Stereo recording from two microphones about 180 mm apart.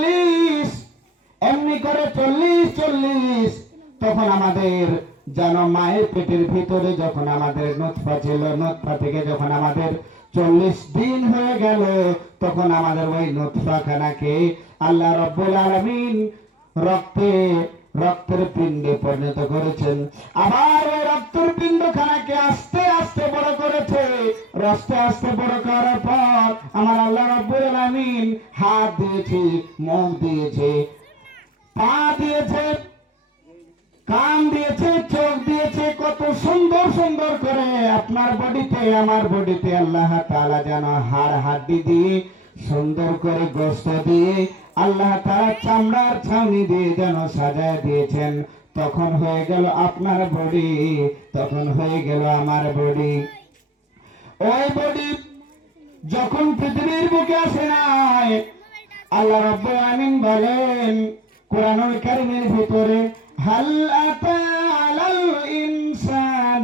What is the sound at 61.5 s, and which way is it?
Music, 45° right (ahead or behind).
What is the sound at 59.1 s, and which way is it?
Music, 45° right (ahead or behind).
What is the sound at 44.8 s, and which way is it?
Music, 40° right (ahead or behind).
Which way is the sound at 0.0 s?
45° right (ahead or behind).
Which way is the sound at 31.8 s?
45° right (ahead or behind).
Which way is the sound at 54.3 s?
45° right (ahead or behind).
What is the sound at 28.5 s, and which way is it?
Music, 45° right (ahead or behind).